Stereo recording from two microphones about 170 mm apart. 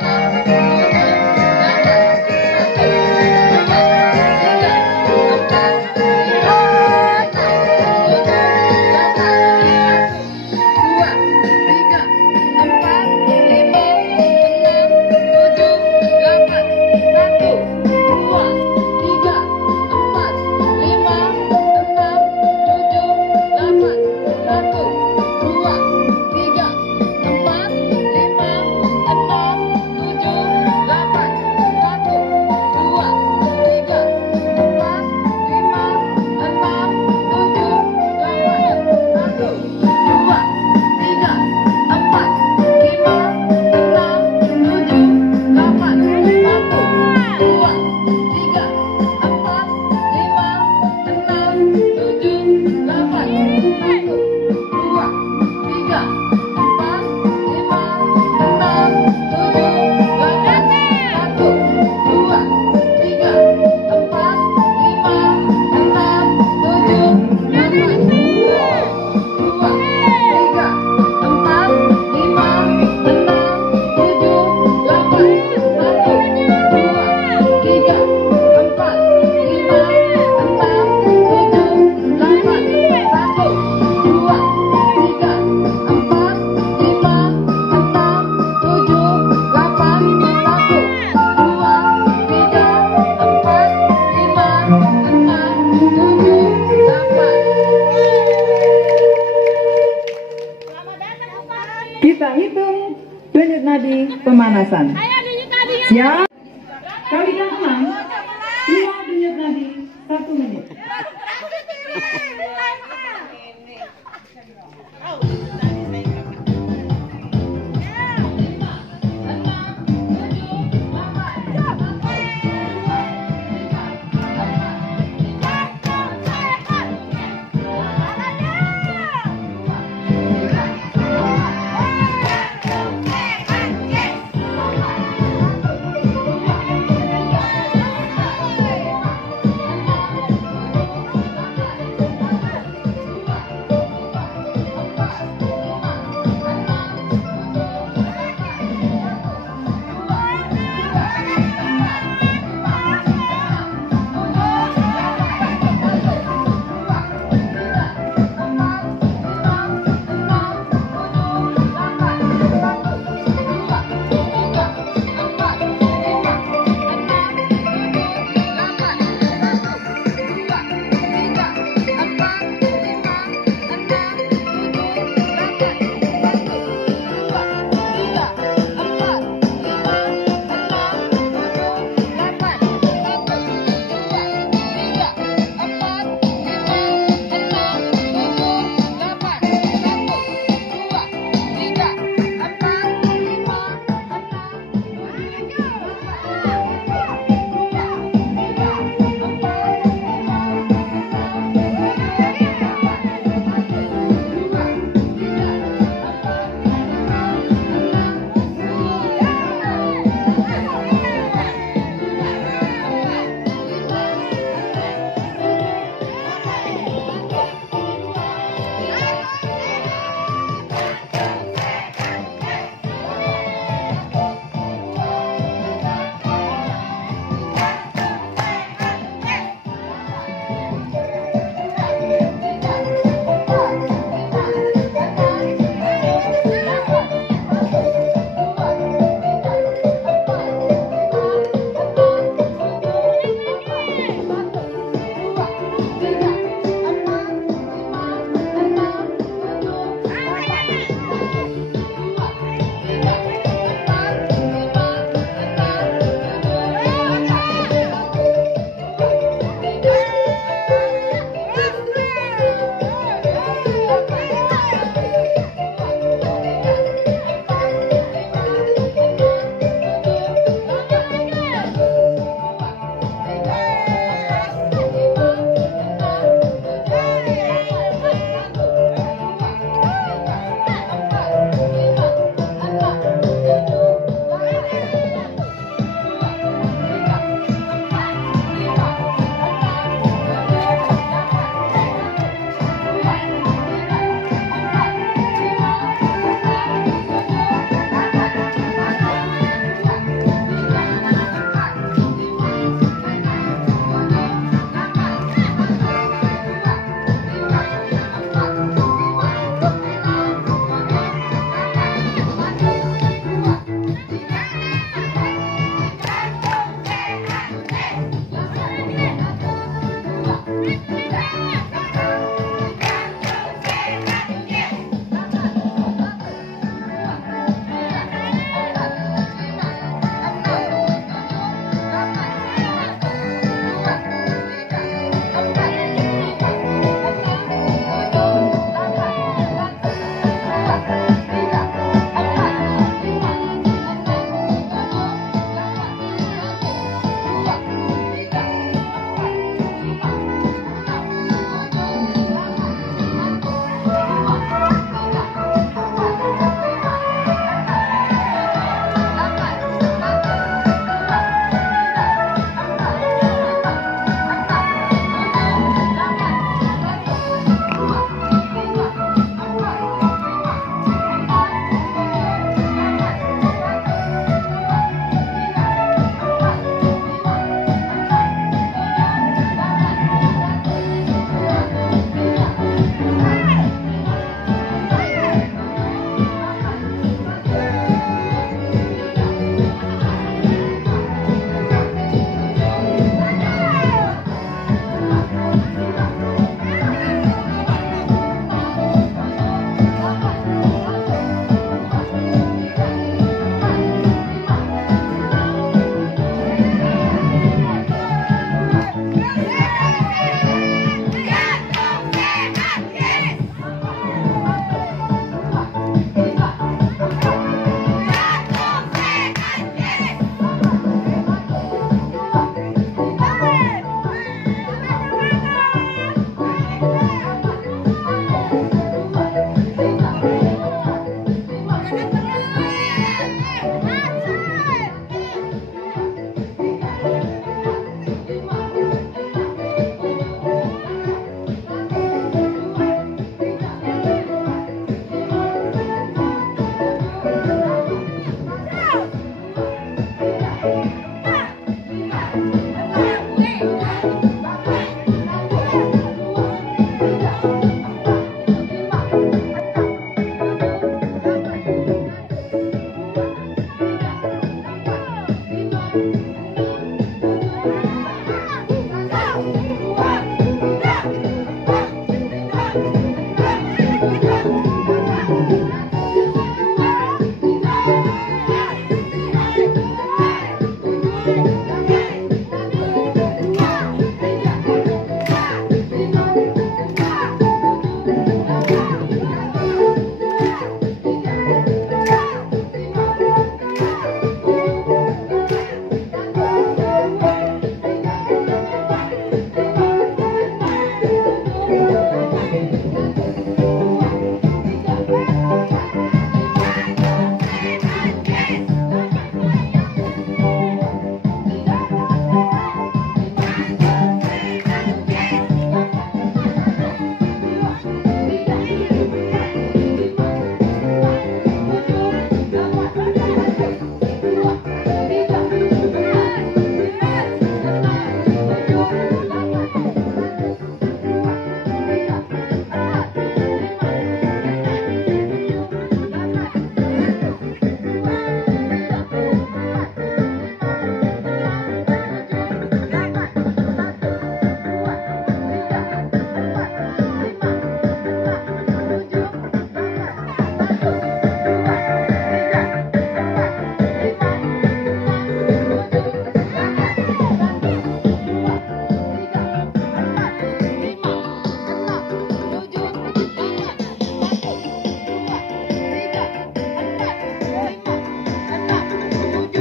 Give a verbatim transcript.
Kita hitung denyut nadi pemanasan. Siap? Kalikan enam, dua denyut nadi, satu menit.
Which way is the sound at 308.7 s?
65° left (ahead or behind).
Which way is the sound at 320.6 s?
65° left (ahead or behind).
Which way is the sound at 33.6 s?
30° left (ahead or behind).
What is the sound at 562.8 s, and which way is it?
Music, 30° left (ahead or behind).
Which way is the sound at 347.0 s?
30° right (ahead or behind).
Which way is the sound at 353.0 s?
30° right (ahead or behind).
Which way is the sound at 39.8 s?
20° left (ahead or behind).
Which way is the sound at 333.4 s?
65° left (ahead or behind).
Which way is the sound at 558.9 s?
70° left (ahead or behind).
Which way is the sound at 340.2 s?
5° left (ahead or behind).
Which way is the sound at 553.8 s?
15° left (ahead or behind).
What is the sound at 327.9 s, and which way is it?
Music, 55° left (ahead or behind).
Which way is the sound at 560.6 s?
40° left (ahead or behind).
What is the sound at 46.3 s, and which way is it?
Music, 40° left (ahead or behind).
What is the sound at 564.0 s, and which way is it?
Music, 45° left (ahead or behind).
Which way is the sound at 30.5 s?
25° left (ahead or behind).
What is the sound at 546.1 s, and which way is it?
Music, 25° right (ahead or behind).